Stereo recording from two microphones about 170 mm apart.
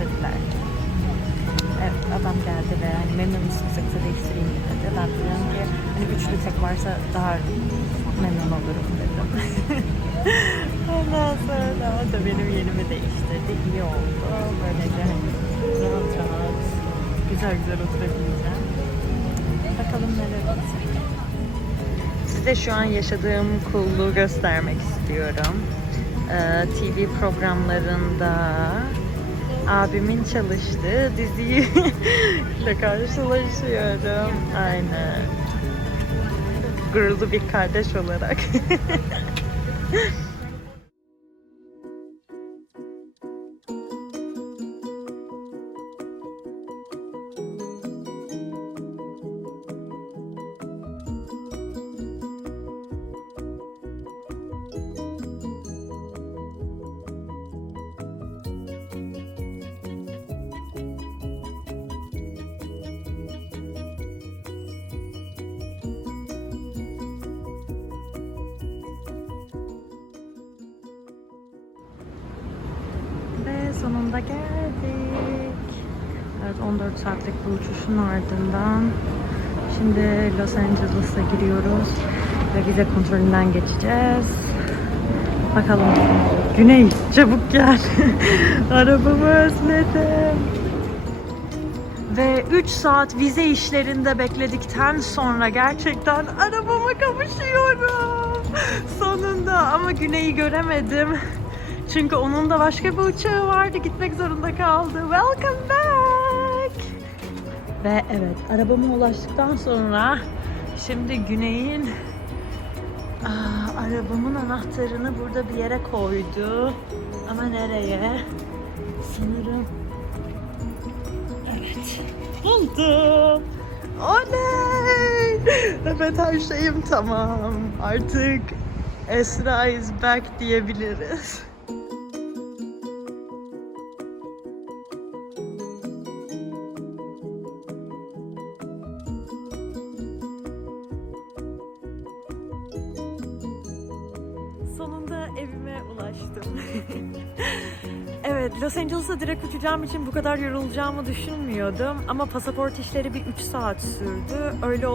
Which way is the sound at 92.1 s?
20° right (ahead or behind).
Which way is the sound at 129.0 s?
20° right (ahead or behind).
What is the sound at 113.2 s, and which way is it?
Speech, 20° right (ahead or behind).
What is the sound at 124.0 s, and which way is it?
Speech, 10° right (ahead or behind).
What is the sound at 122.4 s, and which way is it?
Music, 50° right (ahead or behind).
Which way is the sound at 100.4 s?
5° right (ahead or behind).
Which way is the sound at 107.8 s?
5° right (ahead or behind).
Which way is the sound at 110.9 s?
5° right (ahead or behind).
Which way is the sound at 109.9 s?
5° left (ahead or behind).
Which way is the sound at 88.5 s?
10° right (ahead or behind).